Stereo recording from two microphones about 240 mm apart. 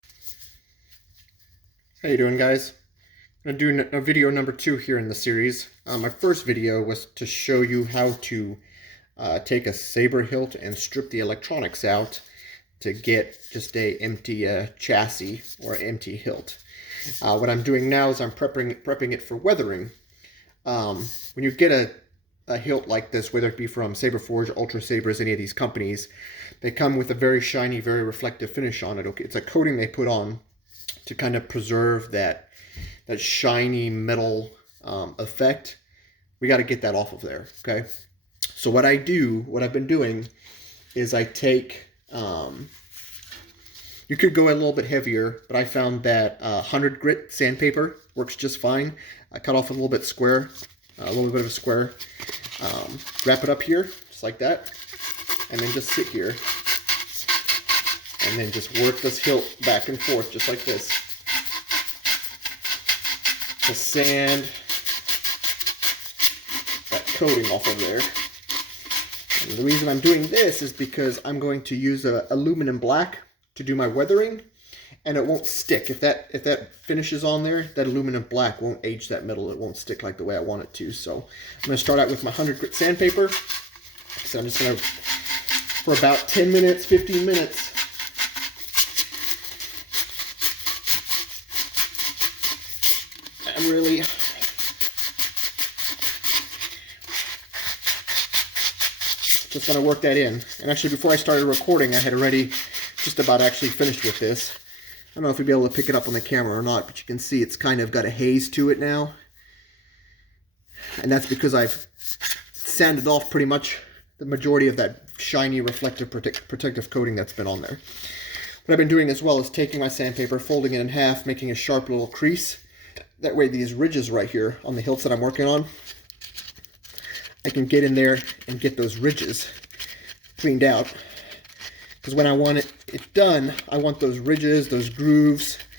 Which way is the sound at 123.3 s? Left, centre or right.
Left.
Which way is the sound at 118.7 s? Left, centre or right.
Left.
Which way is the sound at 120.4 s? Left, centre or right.
Left.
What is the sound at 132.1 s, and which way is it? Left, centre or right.
Speech, left.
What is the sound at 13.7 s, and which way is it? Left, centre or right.
Speech, left.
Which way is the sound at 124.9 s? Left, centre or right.
Left.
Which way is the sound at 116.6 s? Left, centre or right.
Left.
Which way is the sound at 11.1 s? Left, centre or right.
Left.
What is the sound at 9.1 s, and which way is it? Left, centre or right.
Speech, left.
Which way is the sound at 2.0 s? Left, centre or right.
Left.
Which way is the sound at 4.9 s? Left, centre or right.
Left.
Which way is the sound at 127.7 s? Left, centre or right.
Left.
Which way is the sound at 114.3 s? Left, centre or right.
Left.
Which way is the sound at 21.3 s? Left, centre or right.
Left.